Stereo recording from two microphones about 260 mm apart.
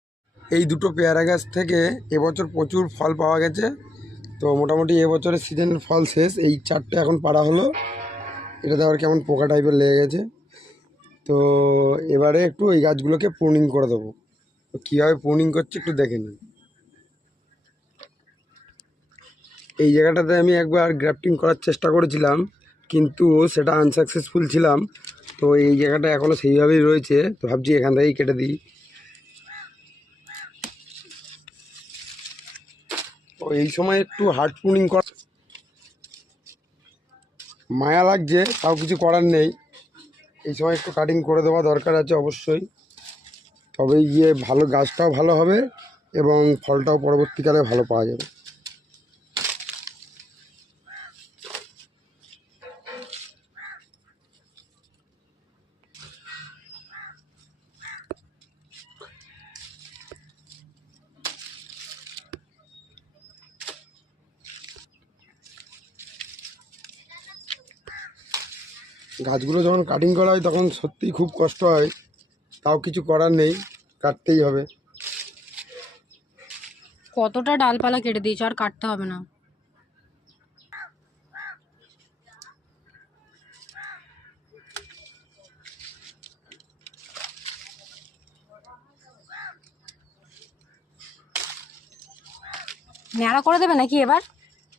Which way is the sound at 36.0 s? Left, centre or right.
Centre.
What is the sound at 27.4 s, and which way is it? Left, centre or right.
Speech, centre.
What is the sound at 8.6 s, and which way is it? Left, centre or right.
Speech, centre.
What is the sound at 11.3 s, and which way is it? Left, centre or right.
Speech, right.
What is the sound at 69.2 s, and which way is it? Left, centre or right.
A man's voice, centre.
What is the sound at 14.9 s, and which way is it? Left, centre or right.
Speech, centre.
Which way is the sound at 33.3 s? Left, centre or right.
Centre.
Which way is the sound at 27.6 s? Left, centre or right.
Centre.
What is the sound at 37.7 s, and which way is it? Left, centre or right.
Speech, centre.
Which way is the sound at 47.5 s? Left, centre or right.
Centre.